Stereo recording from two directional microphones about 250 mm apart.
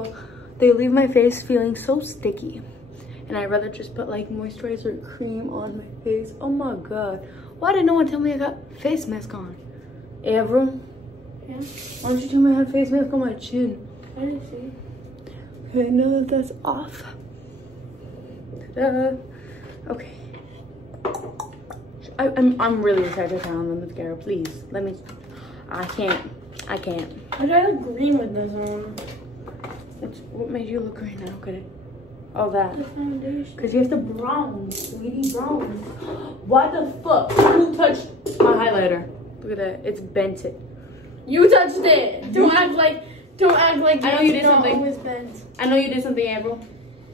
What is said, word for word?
they leave my face feeling so sticky. And I'd rather just put like moisturizer cream on my face. Oh my god. Why did no one tell me I got face mask on? Ever? Yeah. Why don't you tell me I had face mask on my chin? I didn't see. Okay, now that that's off. Ta-da. Okay. I, I'm I'm really excited to try on the mascara. Please let me. I can't. I can't. I tried the green with this on. What's, what made you look green now? Okay. Oh, that. The foundation. Because you have the brown, sweetie brown. What the fuck? Who touched my highlighter? Look at that. It's bent it. You touched it. Don't act like. Don't act like. I know you did something. Bent. I know you did something, April.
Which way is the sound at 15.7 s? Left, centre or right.
Right.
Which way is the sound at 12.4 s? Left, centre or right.
Centre.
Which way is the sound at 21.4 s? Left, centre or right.
Centre.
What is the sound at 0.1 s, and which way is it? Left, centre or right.
A woman's voice, centre.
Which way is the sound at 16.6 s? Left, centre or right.
Centre.